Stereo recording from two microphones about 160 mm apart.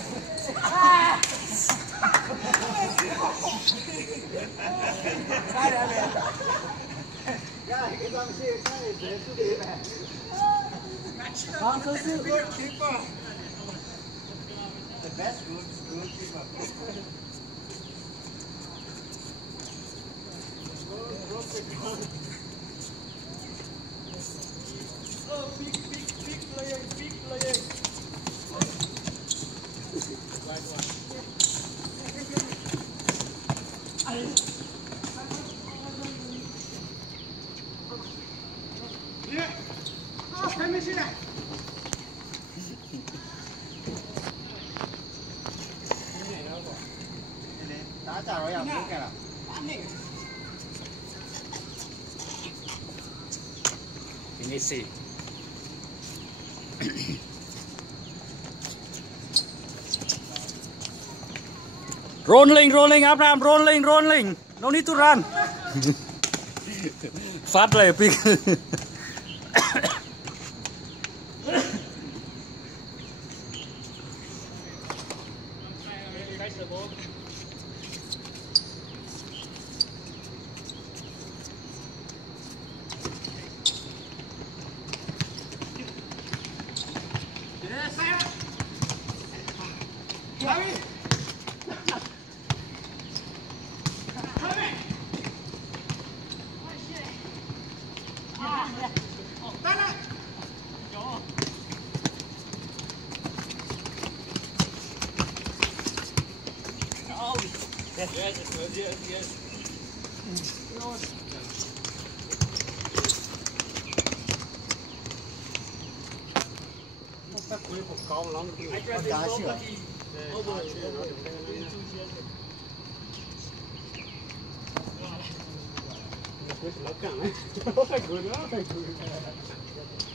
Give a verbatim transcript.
Kankası good keeper. The best good good keeper. Oh, big big big player, big player. Like one. Yeah. Oh, let me see that. Đá chào rồi à? Không kìa nào. Finish it. Rolling, rolling, Abraham, rolling, rolling. No need to run. Fastเลยพี่Yes, yes, yes. I tried to over. Good, good.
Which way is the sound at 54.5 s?
80° left.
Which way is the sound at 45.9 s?
70° left (ahead or behind).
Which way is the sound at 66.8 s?
45° left (ahead or behind).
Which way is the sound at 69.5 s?
25° left (ahead or behind).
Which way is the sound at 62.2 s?
30° left (ahead or behind).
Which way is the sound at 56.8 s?
65° left (ahead or behind).